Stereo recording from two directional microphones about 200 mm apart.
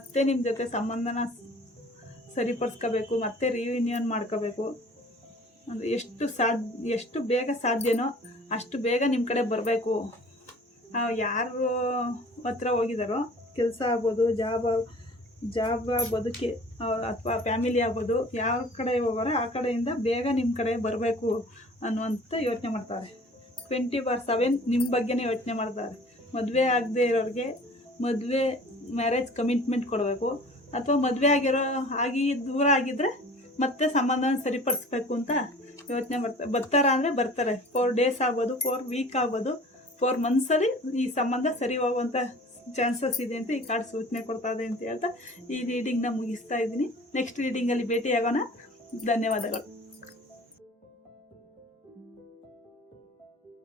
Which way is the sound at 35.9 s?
35° left (ahead or behind).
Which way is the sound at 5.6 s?
35° left (ahead or behind).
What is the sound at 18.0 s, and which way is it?
Speech, 35° left (ahead or behind).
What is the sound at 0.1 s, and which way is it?
Speech, 35° left (ahead or behind).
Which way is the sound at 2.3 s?
35° left (ahead or behind).